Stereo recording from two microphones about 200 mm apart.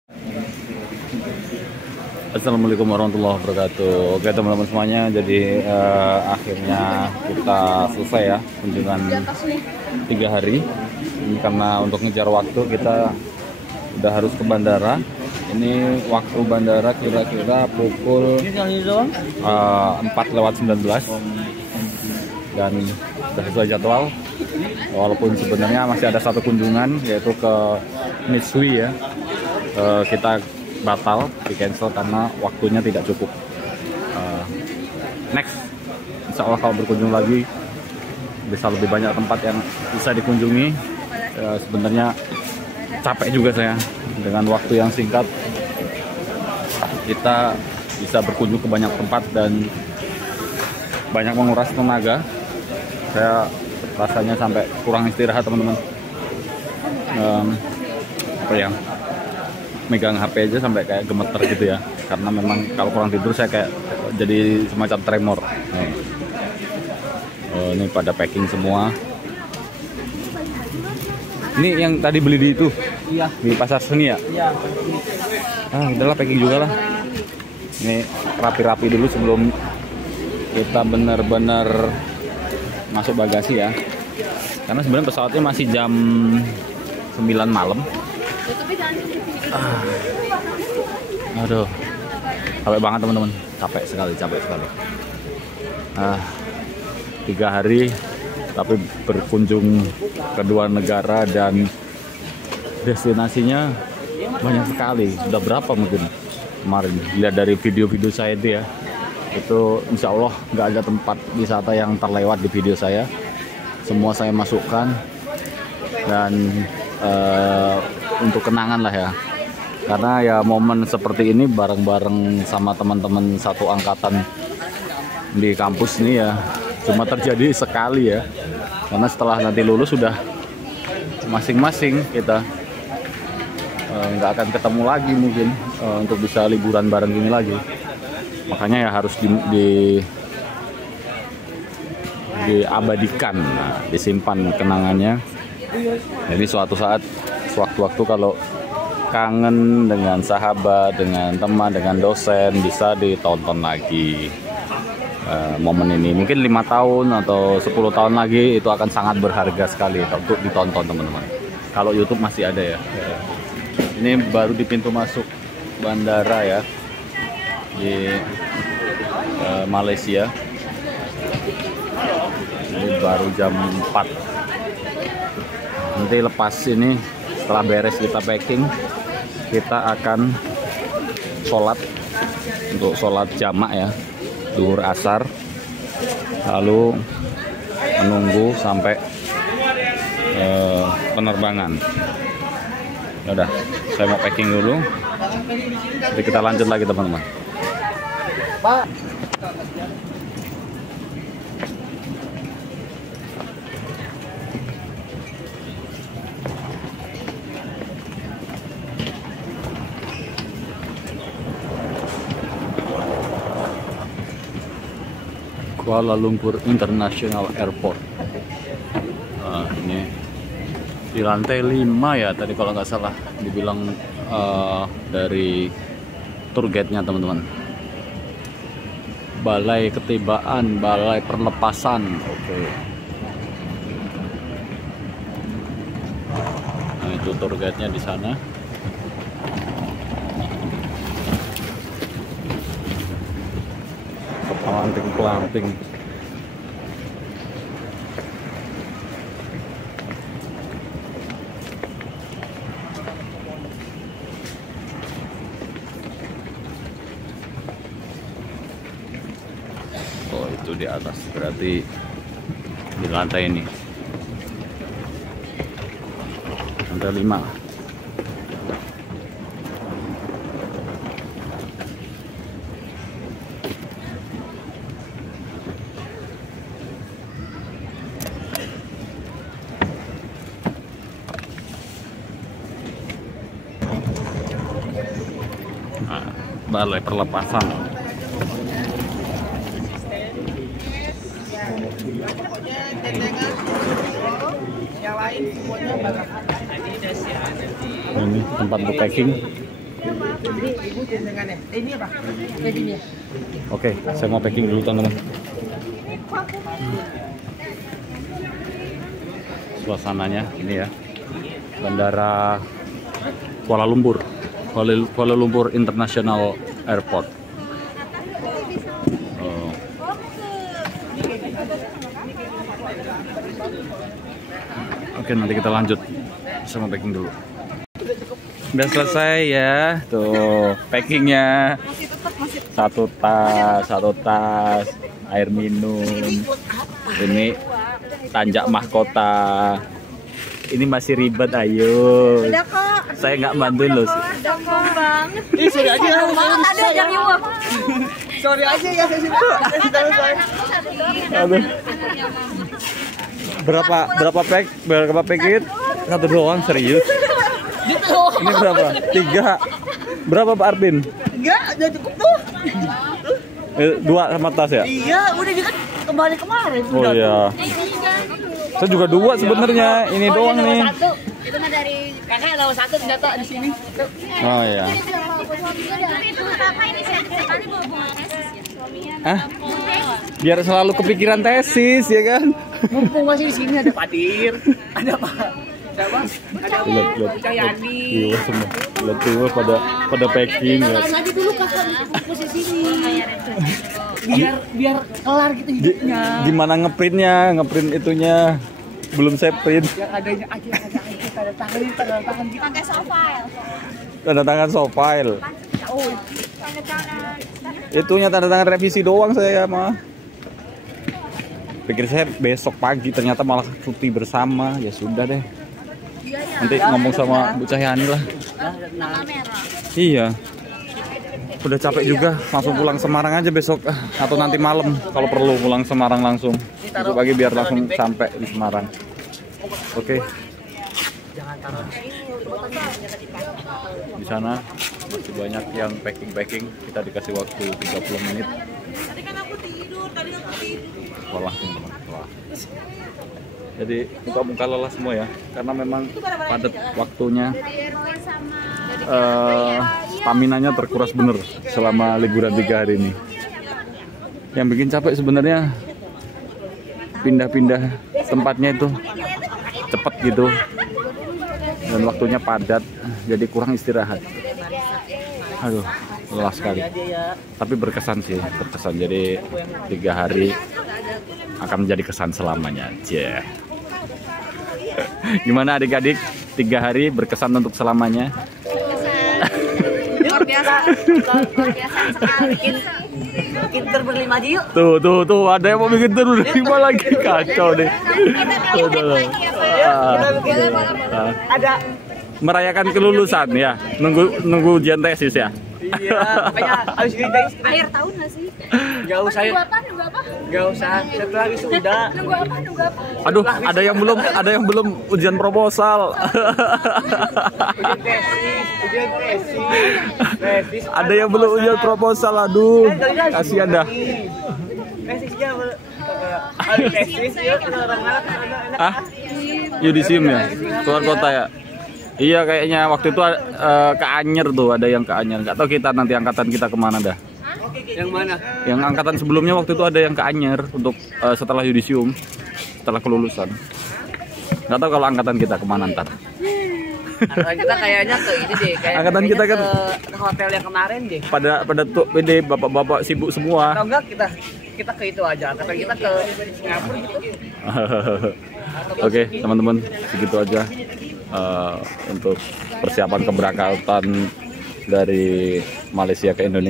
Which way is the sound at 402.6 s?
40° left (ahead or behind).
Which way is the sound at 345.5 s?
15° right (ahead or behind).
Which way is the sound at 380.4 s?
5° right (ahead or behind).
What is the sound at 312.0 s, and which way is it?
Speech, 20° right (ahead or behind).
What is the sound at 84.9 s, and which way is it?
A man's voice, 30° right (ahead or behind).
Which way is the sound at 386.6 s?
30° right (ahead or behind).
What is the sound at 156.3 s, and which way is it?
Speech, 5° right (ahead or behind).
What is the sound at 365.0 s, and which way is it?
A woman's voice, centre (ahead or behind).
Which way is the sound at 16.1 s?
10° right (ahead or behind).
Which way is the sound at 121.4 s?
20° left (ahead or behind).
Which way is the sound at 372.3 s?
30° left (ahead or behind).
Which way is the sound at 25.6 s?
15° right (ahead or behind).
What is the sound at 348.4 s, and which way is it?
Speech, 20° right (ahead or behind).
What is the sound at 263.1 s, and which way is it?
Speech, 5° right (ahead or behind).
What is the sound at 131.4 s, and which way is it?
Speech, centre (ahead or behind).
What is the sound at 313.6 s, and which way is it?
Speech, centre (ahead or behind).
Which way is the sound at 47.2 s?
10° right (ahead or behind).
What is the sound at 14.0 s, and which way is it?
Speech, 10° right (ahead or behind).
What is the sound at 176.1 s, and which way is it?
Speech, 15° right (ahead or behind).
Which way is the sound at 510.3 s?
10° right (ahead or behind).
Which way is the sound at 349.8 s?
35° left (ahead or behind).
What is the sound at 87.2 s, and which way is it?
A man's voice, 10° right (ahead or behind).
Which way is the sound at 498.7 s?
5° right (ahead or behind).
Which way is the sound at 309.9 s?
5° right (ahead or behind).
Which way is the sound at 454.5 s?
15° right (ahead or behind).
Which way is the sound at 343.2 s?
10° right (ahead or behind).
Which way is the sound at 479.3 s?
5° right (ahead or behind).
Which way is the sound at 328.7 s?
Centre (ahead or behind).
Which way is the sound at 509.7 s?
10° right (ahead or behind).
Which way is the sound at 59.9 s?
10° right (ahead or behind).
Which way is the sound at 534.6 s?
10° right (ahead or behind).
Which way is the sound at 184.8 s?
10° right (ahead or behind).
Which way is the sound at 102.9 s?
15° left (ahead or behind).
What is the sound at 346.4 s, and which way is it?
Speech, 20° left (ahead or behind).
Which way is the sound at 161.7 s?
10° right (ahead or behind).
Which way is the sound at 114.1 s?
15° left (ahead or behind).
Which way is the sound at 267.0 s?
20° right (ahead or behind).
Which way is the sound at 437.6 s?
55° left (ahead or behind).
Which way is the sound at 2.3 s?
10° right (ahead or behind).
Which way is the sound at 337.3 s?
5° right (ahead or behind).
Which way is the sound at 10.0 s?
20° right (ahead or behind).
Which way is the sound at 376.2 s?
60° left (ahead or behind).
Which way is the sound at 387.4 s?
45° right (ahead or behind).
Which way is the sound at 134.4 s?
5° right (ahead or behind).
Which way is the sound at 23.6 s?
20° right (ahead or behind).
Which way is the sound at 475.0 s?
Centre (ahead or behind).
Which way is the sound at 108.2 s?
20° left (ahead or behind).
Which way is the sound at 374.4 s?
20° right (ahead or behind).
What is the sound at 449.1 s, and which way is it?
A man's voice, 15° right (ahead or behind).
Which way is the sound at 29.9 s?
5° right (ahead or behind).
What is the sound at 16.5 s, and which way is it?
Speech, 20° right (ahead or behind).